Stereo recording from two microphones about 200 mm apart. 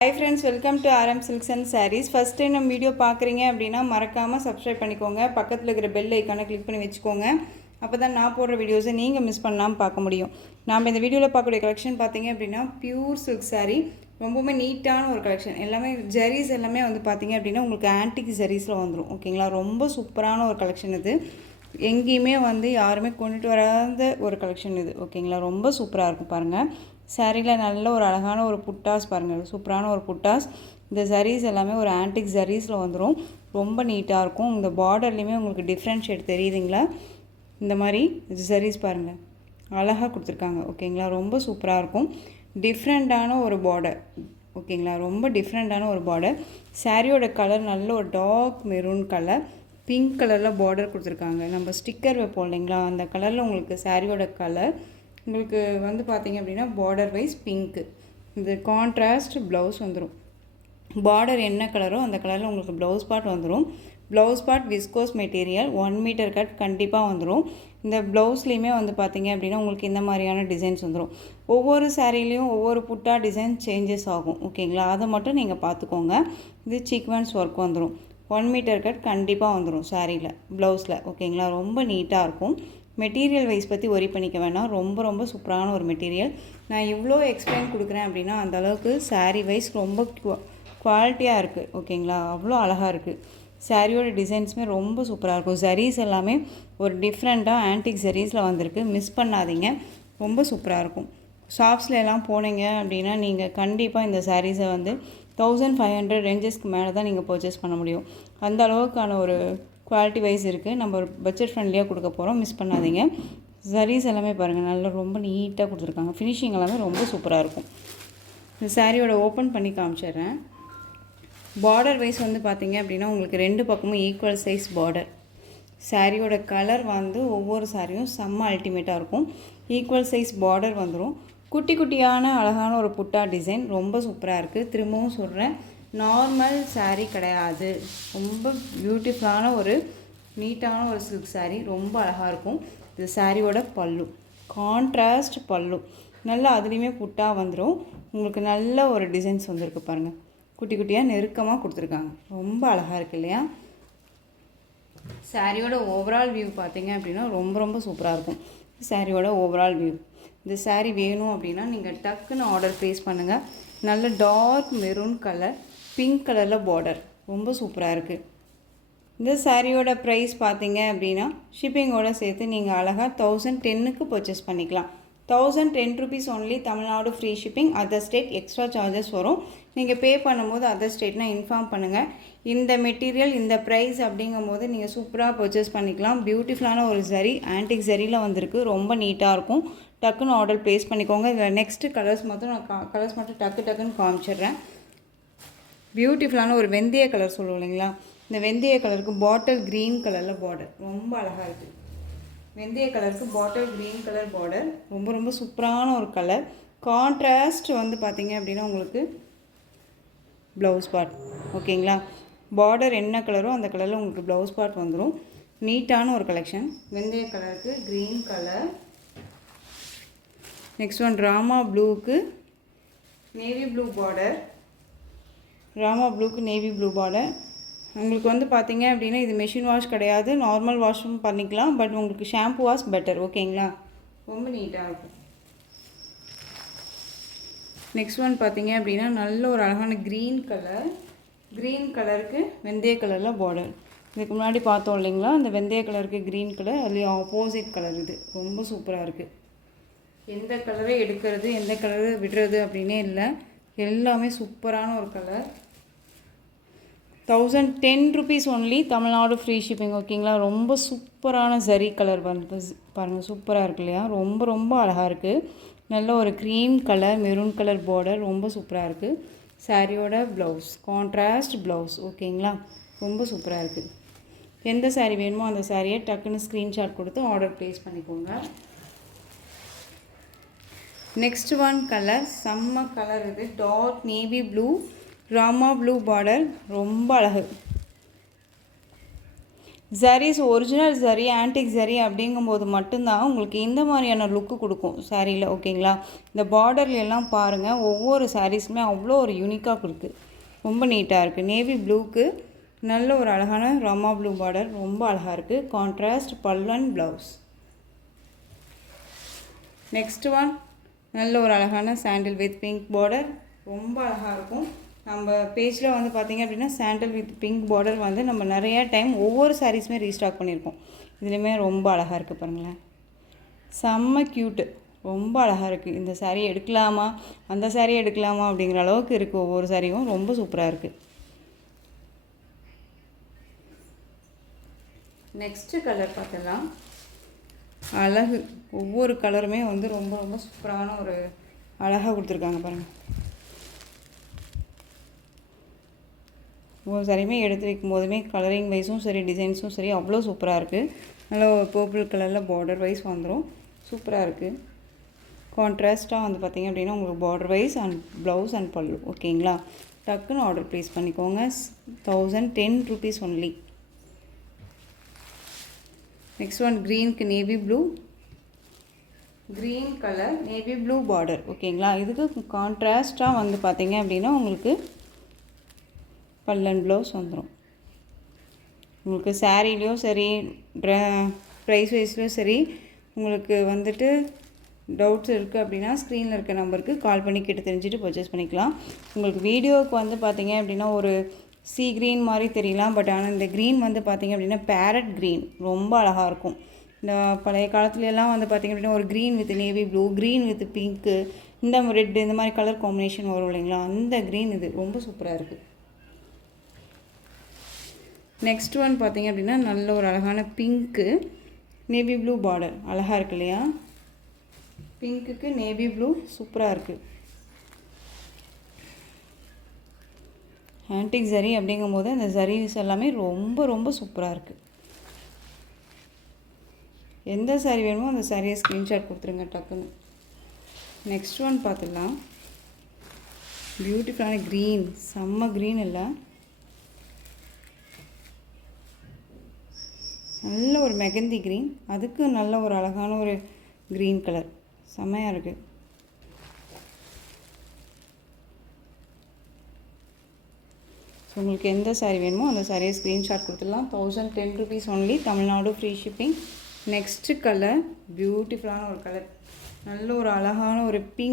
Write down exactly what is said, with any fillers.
Hi friends, welcome to RM silks and saris. First time நம்ம video பார்க்குறீங்க அப்படினா மறக்காம சப்ஸ்கிரைப் பண்ணிக்கோங்க, பக்கத்துல இருக்கிற பெல் ஐகானை கிளிக் பண்ணி வெச்சுக்கோங்க. அப்பதான் நான் போடுற வீடியோஸை நீங்க மிஸ் பண்ணாம பார்க்க முடியும். நாம இந்த வீடியோல பார்க்கக்கூடிய கலெக்ஷன் பாத்தீங்க அப்படினா பியூர் silk saree, ரொம்பவே நீட்டான ஒரு கலெக்ஷன். எல்லாமே ஜெரிஸ் எல்லாமே வந்து பாத்தீங்க அப்படினா உங்களுக்கு ஆன்டிக் ஜெரிஸ்ல வந்துரும். ஓகேங்களா, ரொம்ப சூப்பரான ஒரு கலெக்ஷன் இது. எங்கேயுமே வந்து யாருமே கொண்டுட்டு வராத ஒரு கலெக்ஷன் இது. ஓகேங்களா, ரொம்ப சூப்பரா இருக்கும் பாருங்க. சாரீல நல்ல ஒரு அழகான ஒரு புட்டாஸ் பாருங்க, சூப்பரான ஒரு புட்டாஸ். இந்த sarees எல்லாமே ஒரு ஆன்டிக் sareesல வந்துரும், ரொம்ப நீட்டா இருக்கும். இந்த பார்டர்லயுமே உங்களுக்கு டிஃபரண்ட் ஷேட் தெரியுதுங்களா? இந்த மாதிரி sarees பாருங்க, அழகா கொடுத்திருக்காங்க. ஓகேங்களா, ரொம்ப சூப்பரா இருக்கும். டிஃபரண்டான ஒரு பார்டர். ஓகேங்களா, ரொம்ப டிஃபரண்டான ஒரு பார்டர். சாரியோட கலர் நல்ல ஒரு டார்க் மெரூன் கலர், பிங்க் கலர்ல பார்டர் கொடுத்திருக்காங்க. நம்ம ஸ்டிக்கர் வைப்போம் இல்லைங்களா, அந்த கலர்ல உங்களுக்கு சாரியோட கலர் உங்களுக்கு வந்து பாத்தீங்க அப்படினா பார்டர் வைஸ் பிங்க். இது கான்ட்ராஸ்ட் ப்ளவுஸ் வந்துரும். பார்டர் என்ன கலரோ அந்த கலர்ல உங்களுக்கு ப்ளவுஸ் பார்ட் வந்துரும். Blouse part viscose material, one metre cut கண்டிப்பா வந்துரும். இந்த ப்ளவுஸ்லயுமே வந்து பாத்தீங்க அப்படினா உங்களுக்கு இந்த மாதிரியான டிசைன்ஸ் வந்துரும். ஒவ்வொரு சாரிலயும் ஒவ்வொரு புட்டா டிசைன் சேஞ்சஸ் ஆகும். ஓகேங்களா, அதை மட்டும் நீங்க பாத்துக்கோங்க. இது சீக்வென்ஸ் வர்க் வந்துரும். ஒன் மீட்டர் கட் கண்டிப்பா வந்துரும் சாரில, ப்ளவுஸ்ல. ஓகேங்களா, ரொம்ப நீட்டா இருக்கும். மெட்டீரியல் வைஸ் பற்றி ஒரி பண்ணிக்க வேணாம், ரொம்ப ரொம்ப சூப்பரான ஒரு மெட்டீரியல். நான் இவ்வளோ எக்ஸ்பிளைன் கொடுக்குறேன் அப்படின்னா அந்த அளவுக்கு சாரீ வைஸ் ரொம்ப குவாலிட்டியாக இருக்குது. ஓகேங்களா, அவ்வளோ அழகாக இருக்குது. சாரியோட டிசைன்ஸுமே ரொம்ப சூப்பராக இருக்கும். ஜரீஸ் எல்லாமே ஒரு டிஃப்ரெண்ட்டாக ஆன்டிக் ஜரீஸில் வந்திருக்கு, மிஸ் பண்ணாதீங்க, ரொம்ப சூப்பராக இருக்கும். ஷாப்ஸில் எல்லாம் போனீங்க அப்படின்னா நீங்கள் கண்டிப்பாக இந்த சாரீஸை வந்து தௌசண்ட் ஃபைவ் ஹண்ட்ரட் ரேஞ்சஸ்க்கு மேலே தான் நீங்கள் பர்ச்சேஸ் பண்ண முடியும். அந்த அளவுக்கான ஒரு குவாலிட்டி வைஸ் இருக்குது. நம்ம ஒரு பட்ஜெட் ஃப்ரெண்ட்லியாக கொடுக்க போகிறோம், மிஸ் பண்ணாதீங்க. sarees எல்லாமே பாருங்கள், நல்லா ரொம்ப நீட்டாக கொடுத்துருக்காங்க. ஃபினிஷிங் எல்லாமே ரொம்ப சூப்பராக இருக்கும். இந்த சாரியோட ஓப்பன் பண்ணி காமிச்சிடுறேன். பார்டர் வைஸ் வந்து பார்த்தீங்க அப்படின்னா உங்களுக்கு ரெண்டு பக்கமும் ஈக்குவல் சைஸ் பார்டர். சாரியோட கலர் வந்து ஒவ்வொரு சாரியும் செம்ம அல்டிமேட்டாக இருக்கும். ஈக்குவல் சைஸ் பார்டர் வந்துடும். குட்டி குட்டியான அழகான ஒரு புட்டா டிசைன், ரொம்ப சூப்பராக இருக்குது. திரும்பவும் சொல்கிறேன், நார்மல் சாரீ கிடையாது, ரொம்ப பியூட்டிஃபுல்லான ஒரு நீட்டான ஒரு சில்க் சாரீ, ரொம்ப அழகாக இருக்கும். இது சாரியோட பல்லு, கான்ட்ராஸ்ட் பல்லு, நல்லா அதுலேயுமே புட்டா வந்துடும். உங்களுக்கு நல்ல ஒரு டிசைன்ஸ் வந்துருக்கு பாருங்கள், குட்டி குட்டியாக நெருக்கமாக கொடுத்துருக்காங்க, ரொம்ப அழகாக இருக்குது இல்லையா? சாரியோட ஓவரால் வியூ பார்த்தீங்க அப்படின்னா ரொம்ப ரொம்ப சூப்பராக இருக்கும். சாரியோட ஓவரால் வியூ. இந்த சாரீ வேணும் அப்படின்னா நீங்கள் டக்குன்னு ஆர்டர் ப்ளேஸ் பண்ணுங்கள். நல்ல டார்க் மெரூன் கலர், பிங்க் கலரில் பார்டர், ரொம்ப சூப்பராக இருக்குது. இந்த சாரியோட ப்ரைஸ் பார்த்தீங்க அப்படின்னா ஷிப்பிங்கோடு சேர்த்து நீங்கள் அழகாக தௌசண்ட் டென்னுக்கு பர்ச்சேஸ் பண்ணிக்கலாம். Thousand ten rupees only, Tamil Nadu free shipping. Other state extra charges வரும். நீங்கள் பே பண்ணும்போது அதர் ஸ்டேட்னா இன்ஃபார்ம் பண்ணுங்கள். இந்த மெட்டீரியல் இந்த ப்ரைஸ் அப்படிங்கும் போது நீங்கள் சூப்பராக பர்ச்சேஸ் பண்ணிக்கலாம். பியூட்டிஃபுல்லான ஒரு ஜரி, ஆன்டிக் ஜரியில் வந்திருக்கு, ரொம்ப நீட்டாக இருக்கும். டக்குன்னு ஆர்டர் ப்ளேஸ் பண்ணிக்கோங்க. இதில் நெக்ஸ்ட்டு கலர்ஸ் மட்டும் நான் கா கலர்ஸ் மட்டும் டக்கு டக்குன்னு காமிச்சிடுறேன். பியூட்டிஃபுல்லான ஒரு வெந்தய கலர் சொல்லுவோம் இல்லைங்களா, இந்த வெந்தய கலருக்கு பாட்டில் க்ரீன் கலரில் பார்டர், ரொம்ப அழகாக இருக்குது. வெந்தய கலருக்கு பாட்டில் க்ரீன் கலர் பார்டர், ரொம்ப ரொம்ப சூப்பரான ஒரு கலர். கான்ட்ராஸ்ட் வந்து பார்த்தீங்க அப்படின்னா உங்களுக்கு ப்ளவுஸ் பார்ட். ஓகேங்களா, பார்டர் என்ன கலரோ அந்த கலரில் உங்களுக்கு ப்ளவுஸ் பார்ட் வந்துடும். நீட்டான ஒரு கலெக்ஷன். வெந்தய கலருக்கு green colour. Next one Rama ப்ளூக்கு navy blue border. Rama ப்ளூக்கு navy blue border. உங்களுக்கு வந்து பார்த்தீங்க அப்படின்னா இது மெஷின் வாஷ் கிடையாது, நார்மல் வாஷும் பண்ணிக்கலாம். பட் உங்களுக்கு ஷாம்பு வாஷ் பெட்டர். ஓகேங்களா, ரொம்ப நீட்டாக இருக்கும். நெக்ஸ்ட் ஒன் பார்த்தீங்க அப்படின்னா நல்ல ஒரு அழகான க்ரீன் கலர். க்ரீன் கலருக்கு வெந்தய கலரில் பார்டர். இதுக்கு முன்னாடி பார்த்தோம் இல்லைங்களா, அந்த வெந்தய கலருக்கு க்ரீன் கலர், அதுலேயும் ஆப்போசிட் கலர். இது ரொம்ப சூப்பராக இருக்குது. எந்த கலரை எடுக்கிறது எந்த கலரை விடுறது அப்படின்னே இல்லை, எல்லாமே சூப்பரான ஒரு colour. Thousand ten rupees only, Tamil Nadu free shipping. ஓகேங்களா, ரொம்ப சூப்பரான ஜரி கலர் வந்து பாருங்கள், சூப்பராக இருக்கு இல்லையா, ரொம்ப ரொம்ப அழகாக இருக்குது. நல்ல ஒரு cream colour, maroon colour border, ரொம்ப சூப்பராக இருக்குது. சாரியோட ப்ளவுஸ் கான்ட்ராஸ்ட் ப்ளவுஸ். ஓகேங்களா, ரொம்ப சூப்பராக இருக்குது. எந்த சாரீ வேணுமோ அந்த சாரியை டக்குன்னு ஸ்க்ரீன்ஷாட் கொடுத்து ஆர்டர் ப்ளேஸ் பண்ணிக்கோங்க. நெக்ஸ்ட் ஒன் கலர், செம்ம கலர் இது, dark navy blue, Rama blue border, ரொம்ப அழகு. சாரீஸ் ஒரிஜினல் சாரீ, ஆன்டிக் சாரீ அப்படிங்கும்போது மட்டும்தான் உங்களுக்கு இந்த மாதிரியான லுக்கு கொடுக்கும் சாரியில். ஓகேங்களா, இந்த பார்டர்லாம் பாருங்கள், ஒவ்வொரு சாரீஸுமே அவ்வளோ ஒரு யூனிக்காக கொடுக்கு, ரொம்ப நீட்டாக இருக்குது. நேவி ப்ளூக்கு நல்ல ஒரு அழகான ராமா ப்ளூ பார்டர், ரொம்ப அழகாக இருக்குது. Contrast Balwan blouse. Next one நல்ல ஒரு அழகான சாண்டில் வித் பிங்க் பார்டர், ரொம்ப அழகாக இருக்கும். நம்ம பேஜில் வந்து பார்த்திங்க அப்படின்னா சாண்டில் வித் பிங்க் பார்டர் வந்து நம்ம நிறையா டைம் ஒவ்வொரு சாரீஸுமே ரீஸ்டாக் பண்ணியிருக்கோம். இதுலேயுமே ரொம்ப அழகாக இருக்குது பாருங்களேன், செம்ம க்யூட்டு, ரொம்ப அழகாக இருக்குது. இந்த சாரீ எடுக்கலாமா அந்த சாரீ எடுக்கலாமா அப்படிங்கிற அளவுக்கு இருக்குது ஒவ்வொரு சாரியும், ரொம்ப சூப்பராக இருக்குது. நெக்ஸ்ட்டு கலர் பார்த்துலாம், அழகு. ஒவ்வொரு கலருமே வந்து ரொம்ப ரொம்ப சூப்பரான ஒரு அழகாக கொடுத்துருக்காங்க பாருங்கள். ஒவ்வொரு சாரியுமே எடுத்து வைக்கும் போதுமே கலரிங் வைஸும் சரி டிசைன்ஸும் சரி அவ்வளோ சூப்பராக இருக்குது. நல்லா பர்பிள் கலரில் பார்டர் வைஸ் வந்துடும், சூப்பராக இருக்குது. கான்ட்ராஸ்ட்டாக வந்து பார்த்திங்க அப்படின்னா உங்களுக்கு border wise and blouse and பல்லு. ஓகேங்களா, டக்குன்னு ஆர்டர் ப்ளேஸ் பண்ணிக்கோங்க. Thousand ten rupees only. Next one க்ரீனுக்கு navy blue, green colour navy blue border. ஓகேங்களா, இதுக்கு கான்ட்ராஸ்ட்டாக வந்து பார்த்திங்க அப்படின்னா உங்களுக்கு பல்லன் ப்ளவுஸ் வந்துடும். உங்களுக்கு சாரீலேயும் சரி ட்ர ப்ரைஸ் வைஸ்லேயும் சரி உங்களுக்கு வந்துட்டு டவுட்ஸ் இருக்குது அப்படின்னா ஸ்க்ரீனில் இருக்க நம்பருக்கு கால் பண்ணி கேட்டு தெரிஞ்சுட்டு பர்ச்சேஸ் பண்ணிக்கலாம். உங்களுக்கு வீடியோவுக்கு வந்து பார்த்திங்க அப்படின்னா ஒரு சீ க்ரீன் மாதிரி தெரியலாம், பட் ஆனால் இந்த க்ரீன் வந்து பார்த்திங்க அப்படின்னா பேரட் க்ரீன், ரொம்ப அழகாக இருக்கும். இந்த பழைய காலத்துலலாம் வந்து பார்த்திங்க அப்படின்னா ஒரு green with navy blue, green with pink, இந்த ரெட்டு, இந்த மாதிரி கலர் காம்பினேஷன் வரும் இல்லைங்களா, அந்த க்ரீன் இது ரொம்ப சூப்பராக இருக்குது. நெக்ஸ்ட் ஒன் பார்த்திங்க அப்படின்னா நல்ல ஒரு அழகான பிங்க்கு நேவி ப்ளூ பார்டர், அழகாக இருக்கு இல்லையா, பிங்க்குக்கு நேவி ப்ளூ சூப்பராக இருக்குது. ஆன்டிக் ஜரி அப்படிங்கும்போது அந்த ஜரீஸ் எல்லாமே ரொம்ப ரொம்ப சூப்பராக இருக்குது. எந்த சாரீ வேணுமோ அந்த சாரியை ஸ்க்ரீன்ஷாட் கொடுத்துருங்க டக்குன்னு. நெக்ஸ்ட் ஒன் பார்த்துடலாம், பியூட்டிஃபுல்லான க்ரீன், செம்ம க்ரீன் இல்லை, நல்ல ஒரு மெகந்தி க்ரீன், அதுக்கு நல்ல ஒரு அழகான ஒரு க்ரீன் கலர், செம்மையாக இருக்குது. ஸோ உங்களுக்கு எந்த சாரீ வேணுமோ அந்த சாரியை ஸ்க்ரீன்ஷாட் கொடுத்துடலாம். Thousand ten rupees only, Tamil Nadu free shipping. Next colour பியூட்டிஃபுல்லான ஒரு கலர், நல்ல ஒரு அழகான ஒரு பிங்க்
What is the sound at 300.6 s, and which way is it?
A woman's voice, 30° left (ahead or behind).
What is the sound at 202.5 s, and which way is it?
A woman's voice, 50° left (ahead or behind).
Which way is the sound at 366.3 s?
45° left (ahead or behind).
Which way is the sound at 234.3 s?
60° left (ahead or behind).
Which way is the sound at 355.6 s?
50° left (ahead or behind).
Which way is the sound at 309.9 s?
50° left (ahead or behind).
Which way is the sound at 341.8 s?
40° left (ahead or behind).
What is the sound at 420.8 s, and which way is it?
A woman's voice, 30° left (ahead or behind).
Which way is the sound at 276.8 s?
40° left (ahead or behind).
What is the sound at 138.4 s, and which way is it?
A woman's voice, 50° left (ahead or behind).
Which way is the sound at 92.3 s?
30° left (ahead or behind).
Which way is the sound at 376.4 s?
30° left (ahead or behind).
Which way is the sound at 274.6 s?
35° left (ahead or behind).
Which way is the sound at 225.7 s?
35° left (ahead or behind).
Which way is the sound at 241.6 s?
60° left (ahead or behind).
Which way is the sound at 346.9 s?
30° left (ahead or behind).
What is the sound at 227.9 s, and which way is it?
Speech, 50° left (ahead or behind).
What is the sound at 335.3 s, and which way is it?
A woman's voice, 50° left (ahead or behind).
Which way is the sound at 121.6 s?
45° left (ahead or behind).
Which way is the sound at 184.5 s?
50° left (ahead or behind).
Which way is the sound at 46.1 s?
30° left (ahead or behind).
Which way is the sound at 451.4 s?
30° left (ahead or behind).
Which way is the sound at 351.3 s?
45° left (ahead or behind).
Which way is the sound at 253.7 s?
40° left (ahead or behind).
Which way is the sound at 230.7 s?
35° left (ahead or behind).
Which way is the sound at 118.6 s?
50° left (ahead or behind).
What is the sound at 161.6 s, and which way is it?
A woman's voice, 50° left (ahead or behind).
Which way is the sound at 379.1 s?
30° left (ahead or behind).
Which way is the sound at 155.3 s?
45° left (ahead or behind).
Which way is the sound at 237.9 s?
50° left (ahead or behind).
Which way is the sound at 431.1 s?
50° left (ahead or behind).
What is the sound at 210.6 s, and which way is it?
Speech, 40° left (ahead or behind).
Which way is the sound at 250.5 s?
60° left (ahead or behind).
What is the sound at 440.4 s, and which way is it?
Speech, 40° left (ahead or behind).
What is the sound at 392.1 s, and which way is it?
Speech, 25° left (ahead or behind).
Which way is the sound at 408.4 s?
50° left (ahead or behind).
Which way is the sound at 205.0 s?
45° left (ahead or behind).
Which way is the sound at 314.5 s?
55° left (ahead or behind).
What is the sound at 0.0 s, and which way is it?
A woman's voice, 30° left (ahead or behind).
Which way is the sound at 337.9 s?
50° left (ahead or behind).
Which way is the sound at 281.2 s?
50° left (ahead or behind).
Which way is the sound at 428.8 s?
45° left (ahead or behind).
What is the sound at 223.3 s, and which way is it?
Speech, 60° left (ahead or behind).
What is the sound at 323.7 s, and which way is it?
A woman's voice, 30° left (ahead or behind).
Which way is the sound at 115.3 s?
30° left (ahead or behind).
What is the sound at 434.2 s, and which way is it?
Speech, 45° left (ahead or behind).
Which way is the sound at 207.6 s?
35° left (ahead or behind).